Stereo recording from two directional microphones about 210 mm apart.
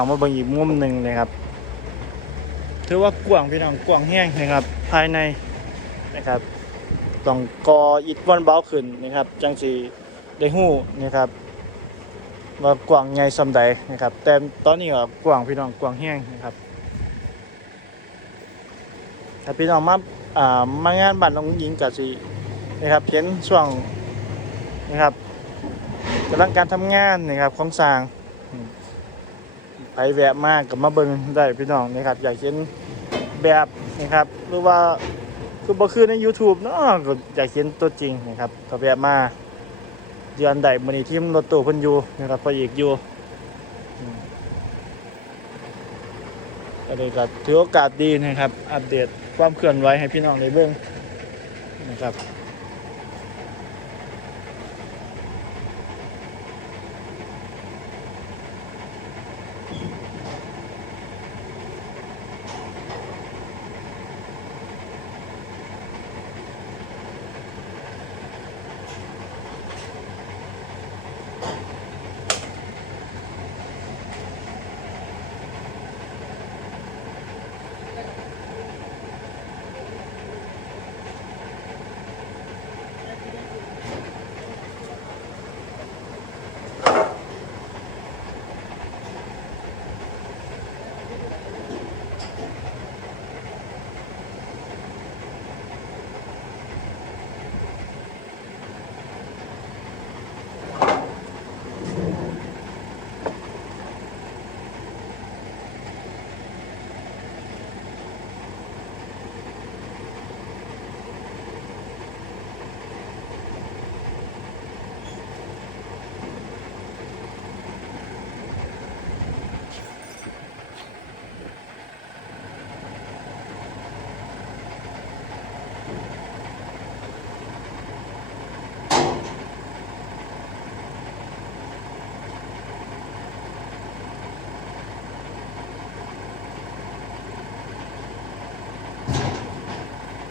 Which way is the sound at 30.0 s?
20° right (ahead or behind).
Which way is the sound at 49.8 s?
Centre (ahead or behind).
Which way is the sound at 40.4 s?
15° right (ahead or behind).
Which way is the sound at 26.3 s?
20° right (ahead or behind).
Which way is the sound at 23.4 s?
20° right (ahead or behind).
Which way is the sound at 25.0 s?
15° right (ahead or behind).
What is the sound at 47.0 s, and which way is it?
Speech, 25° right (ahead or behind).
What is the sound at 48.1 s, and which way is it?
Speech, centre (ahead or behind).